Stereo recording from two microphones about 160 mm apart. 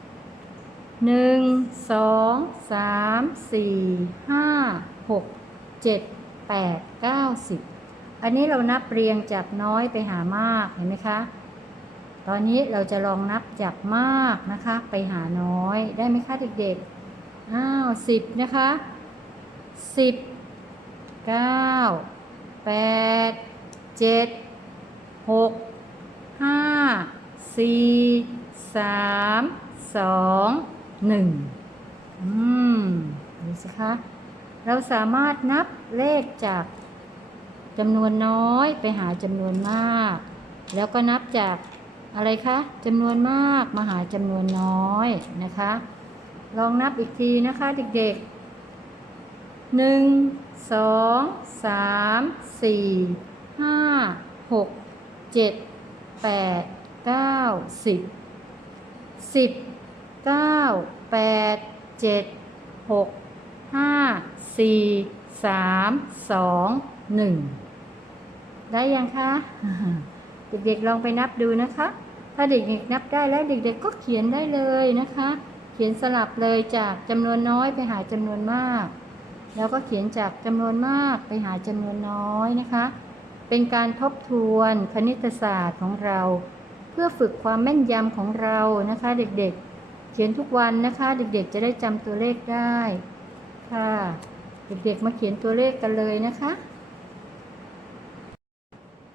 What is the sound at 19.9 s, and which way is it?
A woman's voice, 25° right (ahead or behind).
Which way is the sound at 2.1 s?
25° right (ahead or behind).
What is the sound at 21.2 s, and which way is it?
A woman's voice, 20° right (ahead or behind).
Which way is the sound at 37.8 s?
25° right (ahead or behind).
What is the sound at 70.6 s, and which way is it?
A woman's voice, 15° right (ahead or behind).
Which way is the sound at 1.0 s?
5° right (ahead or behind).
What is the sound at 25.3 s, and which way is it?
A woman's voice, 15° right (ahead or behind).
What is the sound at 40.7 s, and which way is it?
Speech, 30° right (ahead or behind).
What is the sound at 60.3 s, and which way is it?
A woman's voice, 20° right (ahead or behind).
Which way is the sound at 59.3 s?
20° right (ahead or behind).